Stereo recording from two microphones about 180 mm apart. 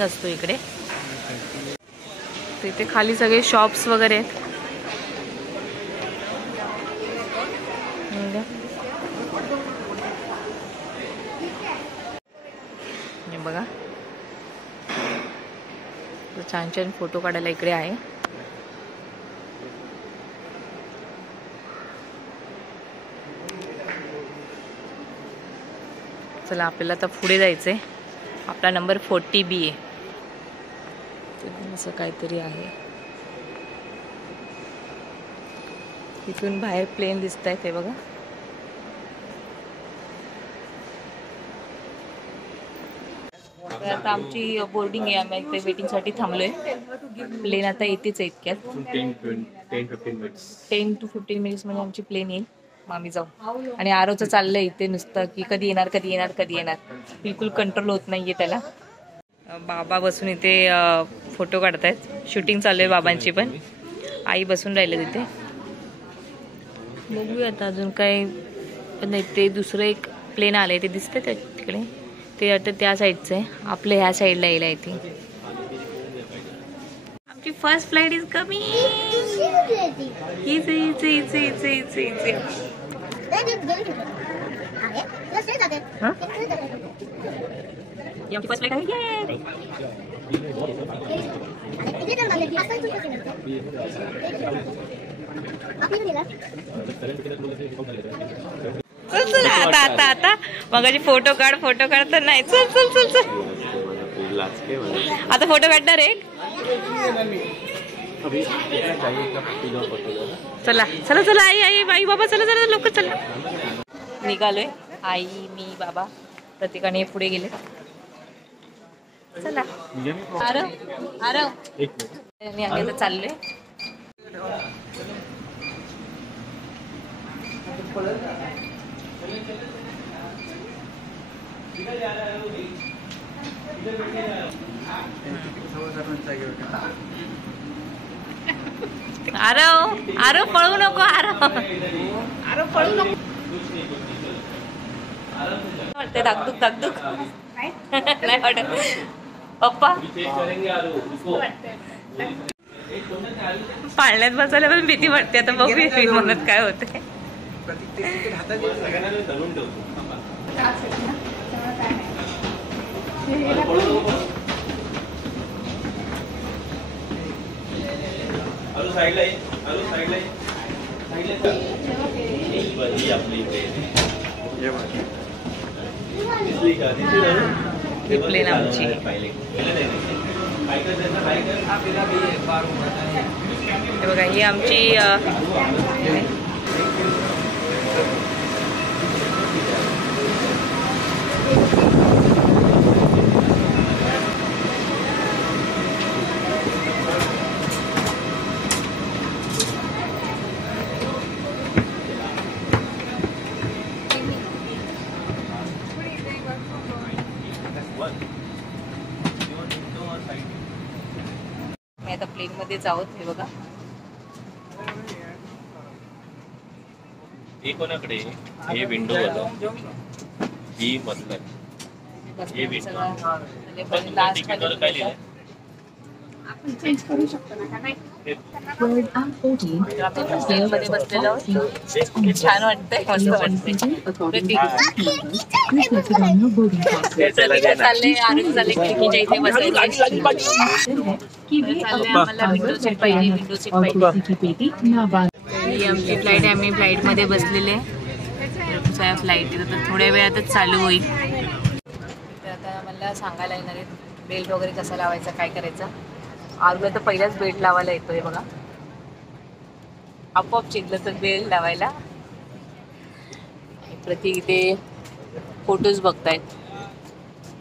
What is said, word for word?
असतो इकडे. तिथे खाली सगळे शॉप्स वगैरे आहेत. हे बघा छान छान फोटो काढायला इकडे आहे. चला आपल्याला आता पुढे जायचंय. आपला नंबर फोर्टी बी आहे. असं काहीतरी आहे. इथून बाहेर प्लेन दिसत आहे ते बघा. आता आमची बोर्डिंग आहे. आम्ही इथे वेटिंग साठी थांबलोय. प्लेन आता येतेच आहे इतक्यात. टेन टू फिफ्टीन मिनिट्स म्हणजे आमची प्लेन येईल. मग आम्ही जाऊ. आणि आरोचं चाललंय इथे नुसतं की कधी येणार कधी येणार कधी येणार. बिलकुल कंट्रोल होत नाहीये त्याला. बाबा बसून इथे फोटो काढतायत. शूटिंग चालू आहे बाबांची पण. आई बसून राहिले तिथे. बघूया आता अजून काय. नाही ते दुसरं एक प्लेन आलंय ते दिसतंय त्या तिकडे. ते आता त्या साईडचं आहे. आपलं ह्या साईडला येईल आहे ती. आमची फर्स्ट फ्लाईट इज कमिंग. इथे इथे इथे इथे इथे इथे आमची फर्स्ट फ्लाईट आहे. आता आता आता मगाची फोटो काढ फोटो काढ तर नाही. चल चल चल चल आता फोटो काढणार एक. चला चला चला आई आई आई बाबा चला चला लोक चला. निघालोय. आई मी बाबा प्रत्येकाने पुढे गेले. चला आरव आरव आम्ही आता चाललोय. आरव आरव पळू नको. आरव आरव पळू नको. वाटते धाकधूक धाकधूक नाही वाटत पप्पा. पाळण्यात बसायला पण भीती वाटते. आता बघूया मनात काय होते. प्लेन आमची बघा. ही आमची आता प्लेन मध्ये जाऊत. हे बघा हे कोणाकडे हे विंडो वाला ही मतलब हे विंडो तिकीटवर काय लिहिलंय आपण चेंज करू शकतो ना काय. प्लेन मध्ये बसलेलो छान वाटतंय. मस्त वाटतंय. चालले आरोग्य चालले खिडकीच्या इथे बसायला. आम्हाला विंडो सीट पाहिजे. विंडो सीट पाहिजे. ही आमची फ्लाईट आहे. आम्ही फ्लाईट मध्ये बसलेले. फ्लाईट तर थोड्या वेळातच चालू होईल. तर आता मला सांगायला येणार आहे बेल्ट वगैरे कसा लावायचा काय करायचा. आरूला तर पहिलाच बेल्ट लावायला येतोय बघा. आपोआप चिडलं तर बेल्ट लावायला. प्रत्येक इथे फोटोज बघतायत.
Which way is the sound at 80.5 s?
10° left (ahead or behind).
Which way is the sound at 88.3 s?
5° right (ahead or behind).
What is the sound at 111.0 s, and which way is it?
A woman's voice, 10° left (ahead or behind).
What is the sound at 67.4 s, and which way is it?
A woman's voice, 35° left (ahead or behind).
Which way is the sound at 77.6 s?
10° left (ahead or behind).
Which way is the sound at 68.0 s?
20° left (ahead or behind).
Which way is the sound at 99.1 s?
5° left (ahead or behind).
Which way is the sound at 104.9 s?
10° left (ahead or behind).